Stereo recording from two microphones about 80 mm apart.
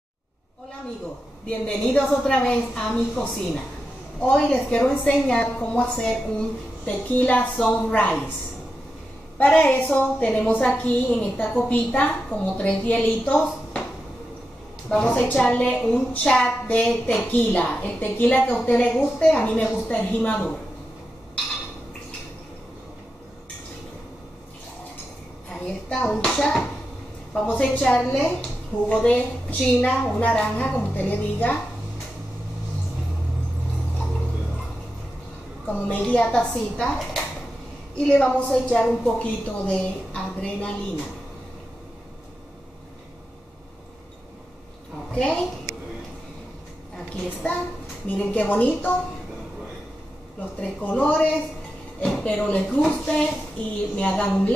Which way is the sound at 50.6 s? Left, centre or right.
Left.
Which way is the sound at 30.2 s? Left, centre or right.
Centre.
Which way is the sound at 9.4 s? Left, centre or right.
Centre.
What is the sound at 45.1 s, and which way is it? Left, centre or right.
A woman's voice, centre.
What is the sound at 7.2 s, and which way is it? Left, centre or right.
A woman's voice, centre.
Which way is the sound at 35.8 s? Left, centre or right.
Centre.